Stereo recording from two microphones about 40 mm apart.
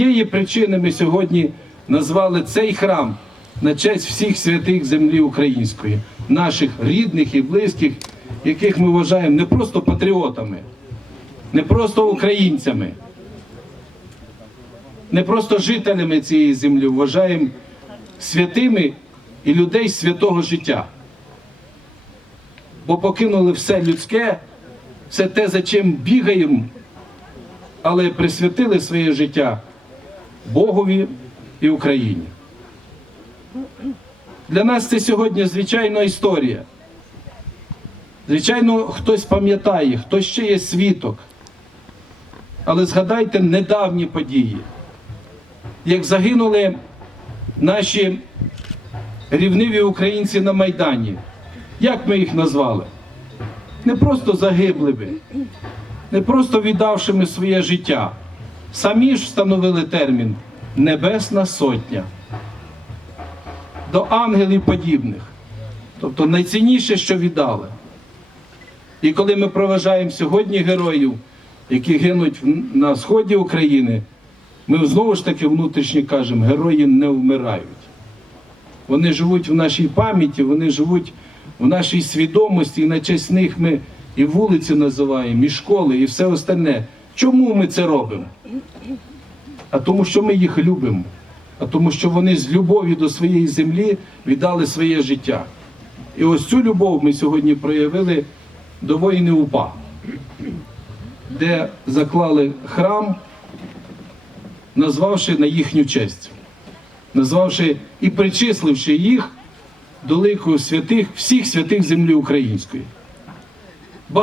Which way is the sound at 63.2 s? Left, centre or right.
Left.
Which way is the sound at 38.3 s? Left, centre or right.
Right.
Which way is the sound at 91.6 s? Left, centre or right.
Right.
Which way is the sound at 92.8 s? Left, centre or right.
Right.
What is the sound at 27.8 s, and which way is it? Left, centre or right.
A man's voice, right.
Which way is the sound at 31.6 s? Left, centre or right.
Centre.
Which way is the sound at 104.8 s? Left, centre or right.
Right.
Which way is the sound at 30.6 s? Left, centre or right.
Right.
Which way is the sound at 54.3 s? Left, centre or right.
Right.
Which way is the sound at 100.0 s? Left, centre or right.
Centre.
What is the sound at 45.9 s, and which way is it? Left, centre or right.
A man's voice, centre.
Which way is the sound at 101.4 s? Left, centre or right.
Right.